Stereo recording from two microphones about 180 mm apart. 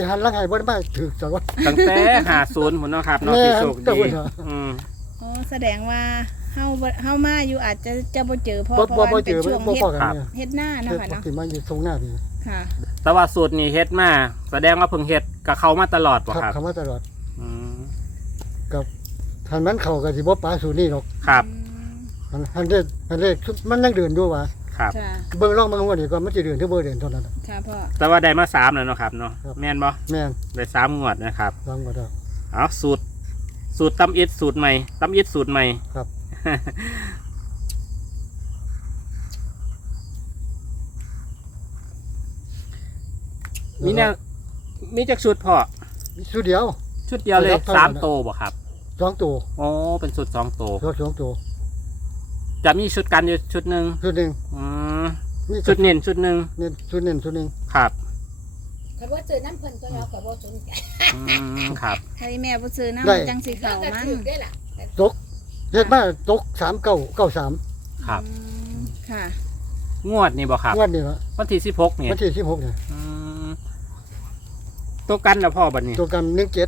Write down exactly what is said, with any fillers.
หันหลังให้บ่ได้มาถึกจังว่าตั้งแต่ห้าสิบพุ่นเนาะครับเนาะที่โชคดีอืมอ๋อแสดงว่าเฮาเฮามาอยู่อาจจะจะบ่เจอพ่อเพราะว่าเป็นช่วงเฮ็ดเฮ็ดหน้าเนาะค่ะเนาะที่มาอยู่ตรงหน้านี่ค่ะแต่ว่าสูตรนี้เฮ็ดมาแสดงว่าเพิ่งเฮ็ดกับเขามาตลอดบ่ครับเขามาตลอดอืมกับทันมันเข้าก็สิบ่ปาสูตรนี้หรอกครับอันเด็ดอันเด็ดมันยังเดินอยู่ว่ะครับเบิ่งร่องเบิ่งหัวนี่ก็มันสิเดินที่บ่เดินเท่านั้นครับพ่อแต่ว่าได้มาสามแล้วเนาะครับเนาะแม่นบ่แม่นได้สามงวดนะครับสามงวดแล้วเอาสูตรสูตรตำอิดสูตรใหม่ตำอิดสูตรใหม่ครับมีเนี่ยมีจักชุดพ่อชุดเดียวชุดเดียวเลยสามโตบ่ครับสองโตอ๋อเป็นชุดสองโตชุดสองโตจะมีชุดกันอยู่ชุดหนึ่งชุดหนึ่งอืมชุดเน้นชุดหนึ่งเน้นชุดเน้นชุดหนึ่งครับถ้าว่าเจอน้ำเพิ่นตัวเราก็บ่สนใจอืมครับให้แม่บ่ซื้อน้ำจังสิเข้ามั้งตกเฮ็ดมาตกสามเก้าเก้าสามครับค่ะงวดนี่บ่ครับงวดนี่ละวันที่สิบหกนี่วันที่สิบหกนี่อืมตัวกันแล้วพ่อบัดนี้ตัวกันหนึ่งเจ็ด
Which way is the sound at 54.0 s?
10° left (ahead or behind).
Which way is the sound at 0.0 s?
10° left (ahead or behind).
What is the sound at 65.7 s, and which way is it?
Speech, 10° left (ahead or behind).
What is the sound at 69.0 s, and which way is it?
Speech, 55° right (ahead or behind).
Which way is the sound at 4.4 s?
15° right (ahead or behind).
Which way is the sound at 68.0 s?
10° right (ahead or behind).